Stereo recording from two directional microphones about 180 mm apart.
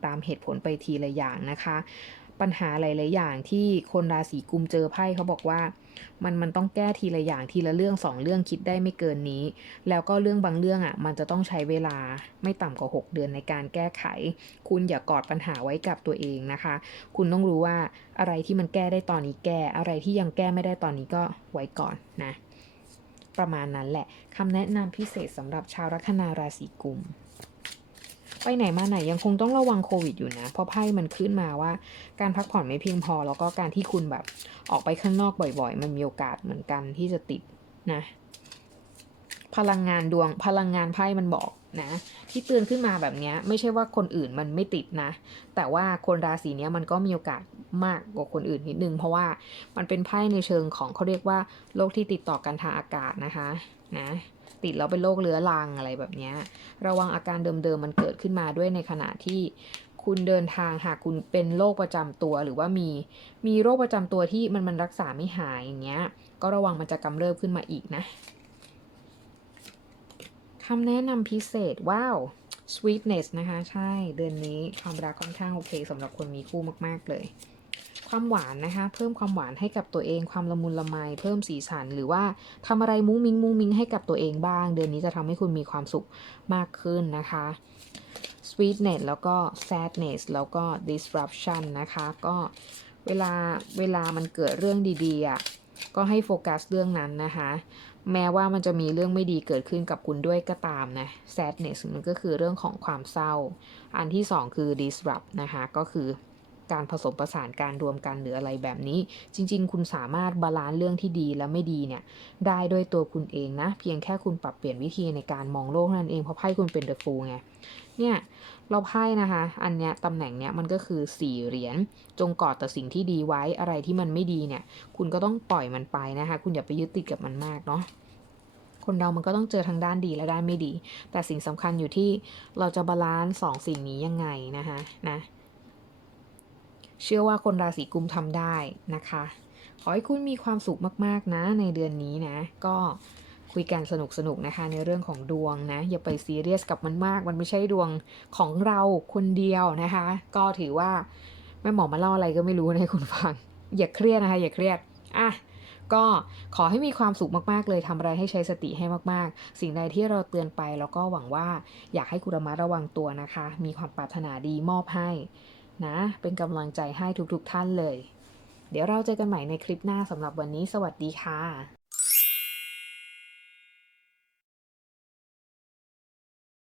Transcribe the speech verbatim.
ตามเหตุผลไปทีละอย่างนะคะปัญหาหลายๆอย่างที่คนราศีกุมเจอไพ่เขาบอกว่ามันมันต้องแก้ทีละอย่างทีละเรื่องสองเรื่องคิดได้ไม่เกินนี้แล้วก็เรื่องบางเรื่องอ่ะมันจะต้องใช้เวลาไม่ต่ำกว่าหกเดือนในการแก้ไขคุณอย่ากอดปัญหาไว้กับตัวเองนะคะคุณต้องรู้ว่าอะไรที่มันแก้ได้ตอนนี้แก้อะไรที่ยังแก้ไม่ได้ตอนนี้ก็ไว้ก่อนนะประมาณนั้นแหละคำแนะนำพิเศษสำหรับชาวลัคนาราศีกุมไปไหนมาไหนยังคงต้องระวังโควิดอยู่นะเพราะไพ่มันขึ้นมาว่าการพักผ่อนไม่เพียงพอแล้วก็การที่คุณแบบออกไปข้างนอกบ่อยๆมันมีโอกาสเหมือนกันที่จะติดนะพลังงานดวงพลังงานไพ่มันบอกนะที่เตือนขึ้นมาแบบนี้ไม่ใช่ว่าคนอื่นมันไม่ติดนะแต่ว่าคนราศีนี้มันก็มีโอกาสมากกว่าคนอื่นนิดนึงเพราะว่ามันเป็นไพ่ในเชิงของเขาเรียกว่าโรคที่ติดต่อกันทางอากาศนะคะนะติดแล้วเป็นโรคเรื้อรังอะไรแบบนี้ระวังอาการเดิมๆมันเกิดขึ้นมาด้วยในขณะที่คุณเดินทางหากคุณเป็นโรคประจำตัวหรือว่ามีมีโรคประจำตัวที่มันมันรักษาไม่หายอย่างเงี้ยก็ระวังมันจะกำเริบขึ้นมาอีกนะคำแนะนำพิเศษว้าว sweetness นะคะใช่เดือนนี้ความรักค่อนข้างโอเคสำหรับคนมีคู่มากๆเลยความหวานนะคะเพิ่มความหวานให้กับตัวเองความละมุนละไมเพิ่มสีสันหรือว่าทำอะไรมุ้งมิ้งมุ้งมิ้งให้กับตัวเองบ้างเดือนนี้จะทำให้คุณมีความสุขมากขึ้นนะคะ sweetness แล้วก็ sadness แล้วก็ disruption นะคะก็เวลาเวลามันเกิดเรื่องดีๆอ่ะก็ให้โฟกัสเรื่องนั้นนะคะแม้ว่ามันจะมีเรื่องไม่ดีเกิดขึ้นกับคุณด้วยก็ตามนะ sadness มันก็คือเรื่องของความเศร้าอันที่สองคือ disrupt นะคะก็คือการผสมผสานการรวมกันหรืออะไรแบบนี้จริงๆคุณสามารถบาลานซ์เรื่องที่ดีและไม่ดีเนี่ยได้ด้วยตัวคุณเองนะเพียงแค่คุณปรับเปลี่ยนวิธีในการมองโลกนั่นเองเพราะไพ่คุณเป็น The Fool ไงเนี่ยเราไพ่นะคะอันเนี้ยตำแหน่งเนี้ยมันก็คือสี่เหรียญจงกอดแต่สิ่งที่ดีไว้อะไรที่มันไม่ดีเนี่ยคุณก็ต้องปล่อยมันไปนะคะคุณอย่าไปยึดติดกับมันมากเนาะคนเรามันก็ต้องเจอทั้งด้านดีและด้านไม่ดีแต่สิ่งสำคัญอยู่ที่เราจะบาลานซ์สองสิ่งนี้ยังไงนะคะนะเชื่อว่าคนราศีกุมทำได้นะคะขอให้คุณมีความสุขมากๆนะในเดือนนี้นะก็คุยกันสนุกๆนะคะในเรื่องของดวงนะอย่าไปซีเรียสกับมันมากมันไม่ใช่ดวงของเราคนเดียวนะคะก็ถือว่าแม่หมอมาเล่าอะไรก็ไม่รู้ให้คุณฟังอย่าเครียดนะคะอย่าเครียดอ่ะก็ขอให้มีความสุขมากๆเลยทำอะไรให้ใช้สติให้มากๆสิ่งใดที่เราเตือนไปแล้วก็หวังว่าอยากให้คุณระมัดระวังตัวนะคะมีความปรารถนาดีมอบให้นะเป็นกำลังใจให้ทุกๆท่านเลยเดี๋ยวเราเจอกันใหม่ในคลิปหน้าสำหรับวันนี้สวัสดีค่ะ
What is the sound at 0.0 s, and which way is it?
Speech, 40° right (ahead or behind).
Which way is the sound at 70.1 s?
30° right (ahead or behind).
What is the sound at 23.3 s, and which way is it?
A woman's voice, 45° right (ahead or behind).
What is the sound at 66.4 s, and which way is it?
Speech, 30° right (ahead or behind).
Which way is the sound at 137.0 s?
30° right (ahead or behind).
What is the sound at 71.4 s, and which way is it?
Speech, 20° right (ahead or behind).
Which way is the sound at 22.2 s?
45° right (ahead or behind).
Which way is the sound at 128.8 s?
35° right (ahead or behind).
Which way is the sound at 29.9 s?
50° right (ahead or behind).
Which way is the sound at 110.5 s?
25° right (ahead or behind).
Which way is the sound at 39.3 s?
40° right (ahead or behind).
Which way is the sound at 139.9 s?
45° right (ahead or behind).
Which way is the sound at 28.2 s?
50° right (ahead or behind).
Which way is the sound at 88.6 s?
25° right (ahead or behind).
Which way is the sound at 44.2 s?
30° right (ahead or behind).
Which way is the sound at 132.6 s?
25° right (ahead or behind).